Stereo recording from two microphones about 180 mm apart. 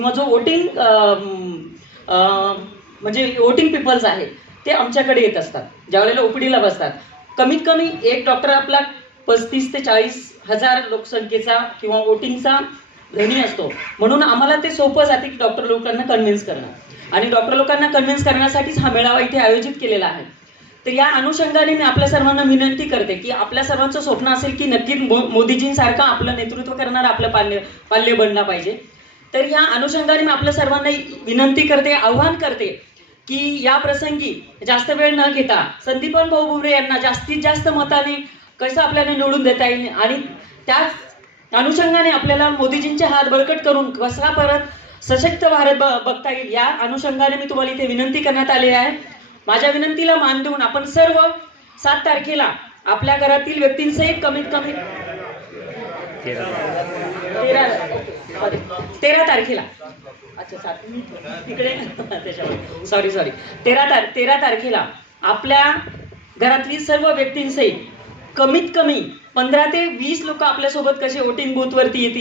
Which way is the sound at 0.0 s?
45° left (ahead or behind).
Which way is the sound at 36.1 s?
60° left (ahead or behind).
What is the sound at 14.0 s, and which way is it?
Speech, 50° left (ahead or behind).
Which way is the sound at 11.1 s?
55° left (ahead or behind).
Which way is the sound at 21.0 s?
50° left (ahead or behind).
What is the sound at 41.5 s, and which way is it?
A woman's voice, 45° left (ahead or behind).